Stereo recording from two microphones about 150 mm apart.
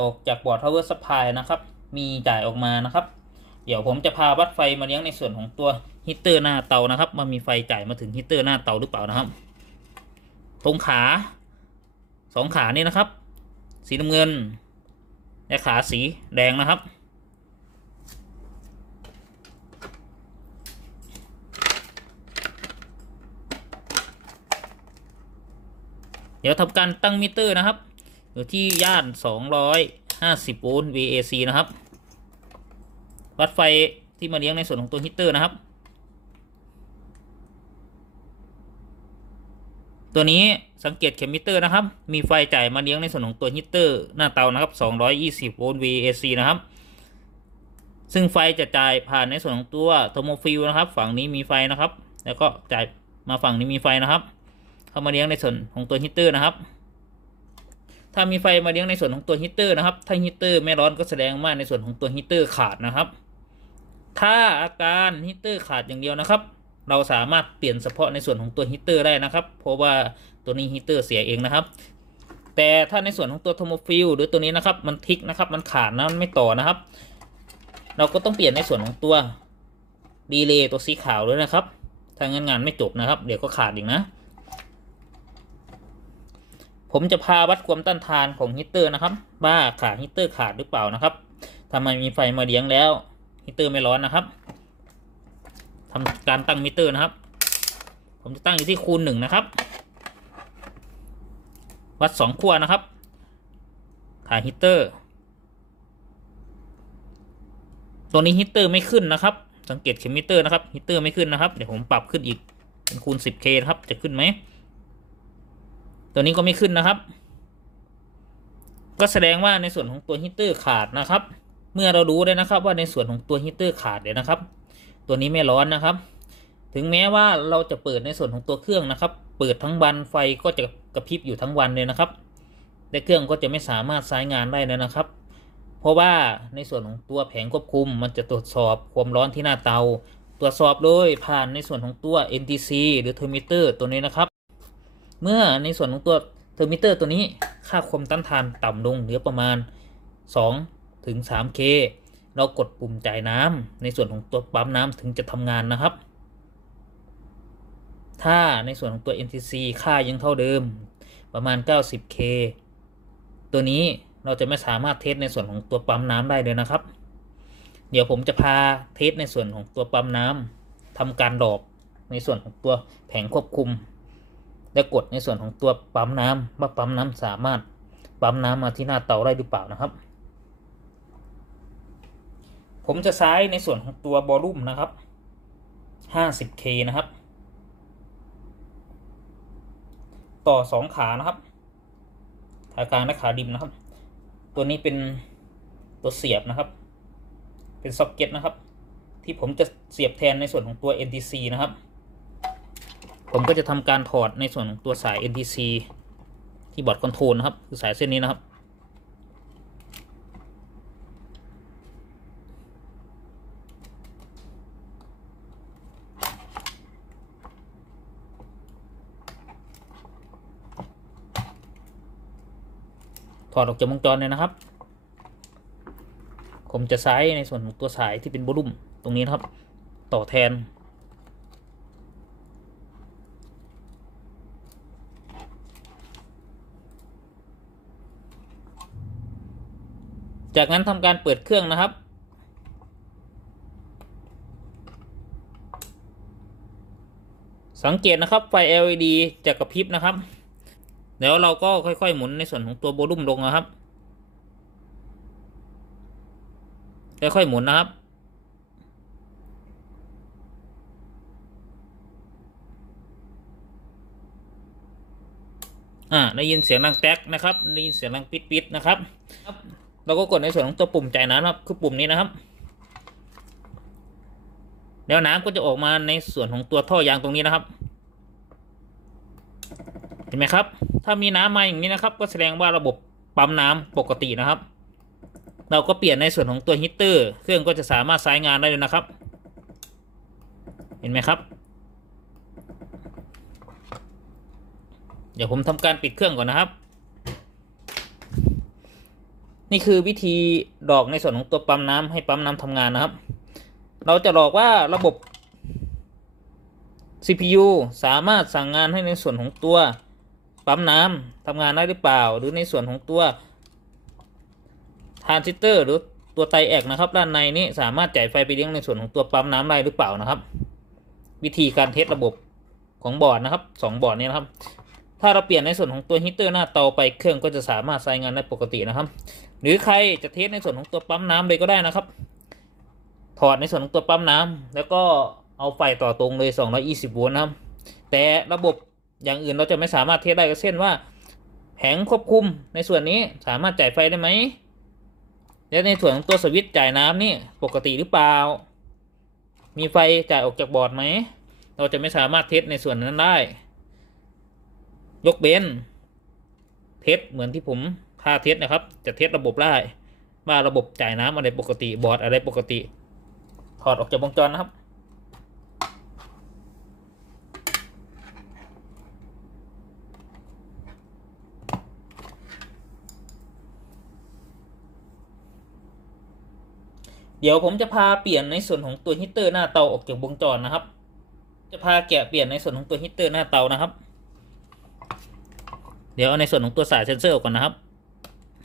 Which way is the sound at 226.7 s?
35° right (ahead or behind).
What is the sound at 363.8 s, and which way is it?
Speech, 25° right (ahead or behind).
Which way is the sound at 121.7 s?
45° right (ahead or behind).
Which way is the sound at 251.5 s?
55° right (ahead or behind).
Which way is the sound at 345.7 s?
30° right (ahead or behind).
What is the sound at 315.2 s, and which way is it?
Speech, 40° right (ahead or behind).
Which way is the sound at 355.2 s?
50° right (ahead or behind).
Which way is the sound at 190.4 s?
40° right (ahead or behind).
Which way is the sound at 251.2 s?
55° right (ahead or behind).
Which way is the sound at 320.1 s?
25° right (ahead or behind).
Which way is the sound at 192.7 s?
40° right (ahead or behind).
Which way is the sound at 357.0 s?
45° right (ahead or behind).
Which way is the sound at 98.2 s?
60° right (ahead or behind).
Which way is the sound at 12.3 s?
70° right (ahead or behind).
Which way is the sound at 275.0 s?
50° right (ahead or behind).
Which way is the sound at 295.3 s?
40° right (ahead or behind).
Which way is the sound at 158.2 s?
45° right (ahead or behind).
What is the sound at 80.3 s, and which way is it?
Speech, 35° right (ahead or behind).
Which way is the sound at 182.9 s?
45° right (ahead or behind).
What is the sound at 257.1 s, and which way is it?
Speech, 55° right (ahead or behind).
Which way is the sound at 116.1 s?
45° right (ahead or behind).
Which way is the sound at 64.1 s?
55° right (ahead or behind).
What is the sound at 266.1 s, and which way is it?
Speech, 55° right (ahead or behind).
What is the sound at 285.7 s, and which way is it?
Speech, 45° right (ahead or behind).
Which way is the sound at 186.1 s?
40° right (ahead or behind).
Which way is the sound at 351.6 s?
45° right (ahead or behind).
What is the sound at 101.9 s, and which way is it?
Speech, 55° right (ahead or behind).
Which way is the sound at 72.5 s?
40° right (ahead or behind).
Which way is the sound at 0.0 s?
35° right (ahead or behind).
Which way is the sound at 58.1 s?
55° right (ahead or behind).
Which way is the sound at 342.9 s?
25° right (ahead or behind).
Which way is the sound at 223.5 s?
35° right (ahead or behind).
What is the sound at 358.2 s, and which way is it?
Speech, 50° right (ahead or behind).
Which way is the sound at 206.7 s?
40° right (ahead or behind).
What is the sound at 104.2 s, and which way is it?
Speech, 55° right (ahead or behind).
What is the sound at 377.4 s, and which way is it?
Speech, 35° right (ahead or behind).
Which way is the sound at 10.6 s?
70° right (ahead or behind).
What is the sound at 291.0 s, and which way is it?
Speech, 45° right (ahead or behind).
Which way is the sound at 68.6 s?
50° right (ahead or behind).